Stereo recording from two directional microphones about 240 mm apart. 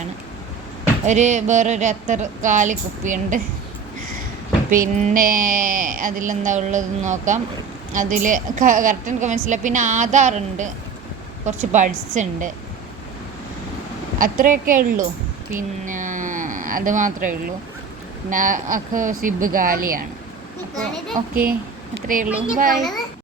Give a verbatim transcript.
ഒരു വേറൊരു അത്തർ കാലി കുപ്പിയുണ്ട്. പിന്നെ അതിലെന്താ ഉള്ളതെന്ന് നോക്കാം. അതിൽ കറക്റ്റ് എനിക്ക് മനസ്സിലായി. പിന്നെ ആധാറുണ്ട്, കുറച്ച് ബഡ്സ് ഉണ്ട്, അത്രയൊക്കെ ഉള്ളൂ. പിന്നെ അത് മാത്രമേ ഉള്ളൂ. പിന്നെ ഒക്കെ സിബ് കാലിയാണ്. അപ്പോൾ ഓക്കെ, അത്രയേ ഉള്ളൂ. ബൈ.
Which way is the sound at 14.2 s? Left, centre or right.
Right.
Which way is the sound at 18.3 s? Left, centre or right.
Right.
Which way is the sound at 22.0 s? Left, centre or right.
Right.